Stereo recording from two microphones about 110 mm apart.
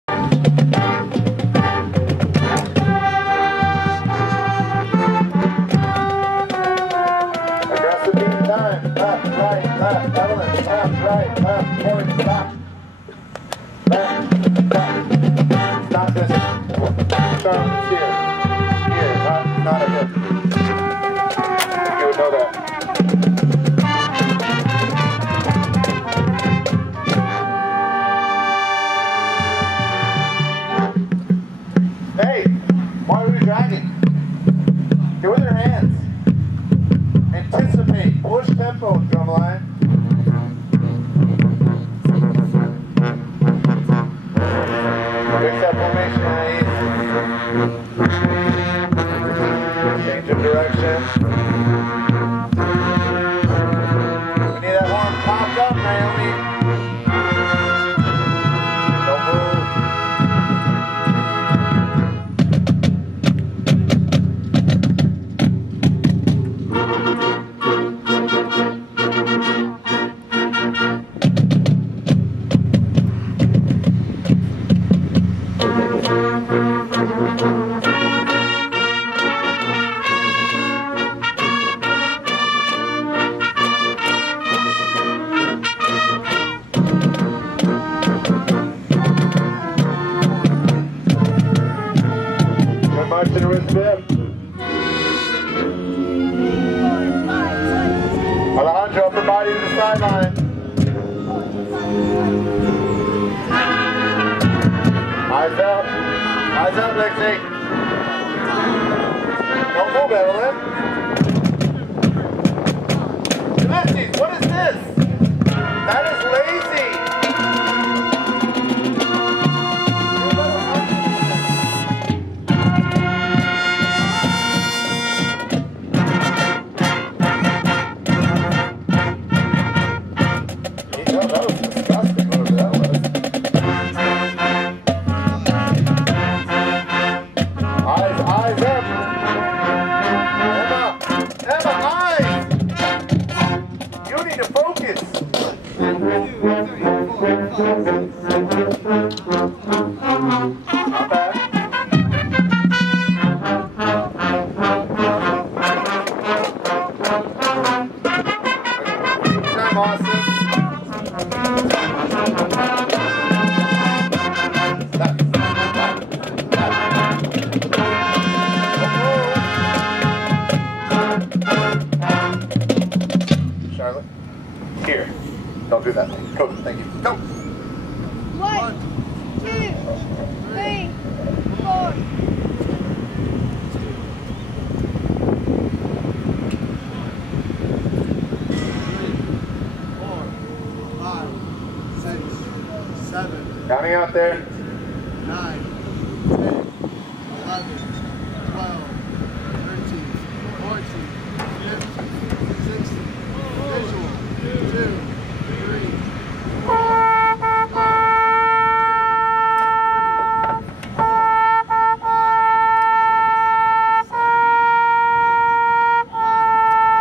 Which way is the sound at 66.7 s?
30° left (ahead or behind).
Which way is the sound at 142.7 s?
10° left (ahead or behind).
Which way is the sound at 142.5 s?
15° right (ahead or behind).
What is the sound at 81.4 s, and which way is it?
Music, 10° right (ahead or behind).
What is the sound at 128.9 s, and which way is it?
Music, 15° left (ahead or behind).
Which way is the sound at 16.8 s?
10° right (ahead or behind).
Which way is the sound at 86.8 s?
15° right (ahead or behind).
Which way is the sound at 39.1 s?
25° left (ahead or behind).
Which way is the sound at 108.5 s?
20° left (ahead or behind).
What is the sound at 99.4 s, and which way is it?
Music, 20° right (ahead or behind).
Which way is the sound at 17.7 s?
15° left (ahead or behind).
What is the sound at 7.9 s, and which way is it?
Music, 15° left (ahead or behind).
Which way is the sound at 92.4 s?
15° left (ahead or behind).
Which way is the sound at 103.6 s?
15° right (ahead or behind).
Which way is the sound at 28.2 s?
Centre (ahead or behind).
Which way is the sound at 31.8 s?
5° right (ahead or behind).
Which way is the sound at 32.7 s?
5° left (ahead or behind).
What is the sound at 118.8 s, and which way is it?
Music, 15° left (ahead or behind).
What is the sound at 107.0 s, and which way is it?
Music, 10° left (ahead or behind).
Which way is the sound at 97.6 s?
25° right (ahead or behind).